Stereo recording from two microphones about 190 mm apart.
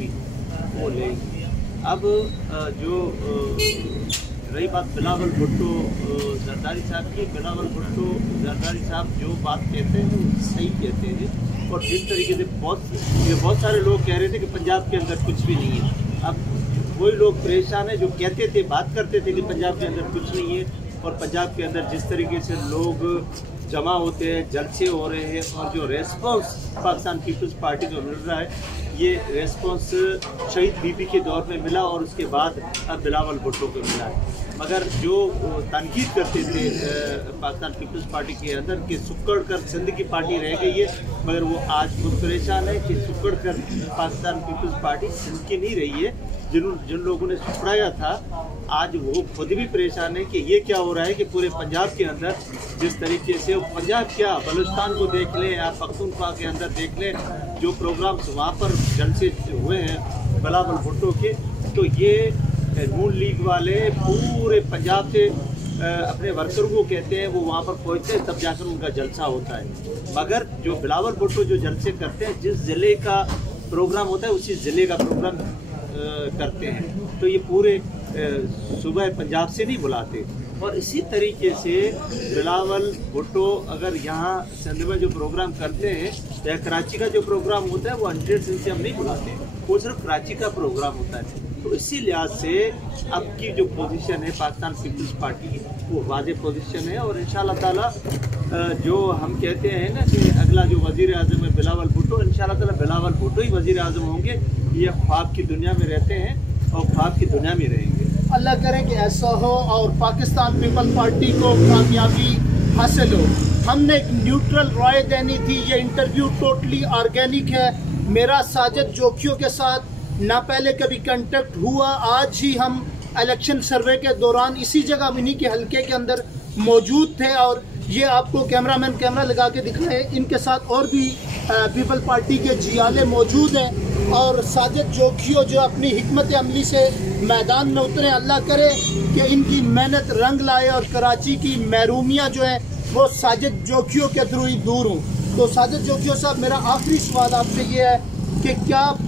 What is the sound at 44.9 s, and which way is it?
Speech, 5° left (ahead or behind).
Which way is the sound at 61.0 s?
10° left (ahead or behind).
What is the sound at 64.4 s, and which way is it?
Speech, 5° left (ahead or behind).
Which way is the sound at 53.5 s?
5° left (ahead or behind).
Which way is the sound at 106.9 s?
10° left (ahead or behind).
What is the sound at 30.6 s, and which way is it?
Speech, 5° left (ahead or behind).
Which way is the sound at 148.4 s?
5° right (ahead or behind).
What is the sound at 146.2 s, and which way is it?
Speech, 20° left (ahead or behind).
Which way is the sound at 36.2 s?
5° left (ahead or behind).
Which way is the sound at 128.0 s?
5° right (ahead or behind).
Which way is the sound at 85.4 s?
5° left (ahead or behind).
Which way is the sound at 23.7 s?
5° left (ahead or behind).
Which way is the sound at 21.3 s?
5° left (ahead or behind).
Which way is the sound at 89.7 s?
10° left (ahead or behind).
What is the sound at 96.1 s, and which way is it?
Speech, 5° left (ahead or behind).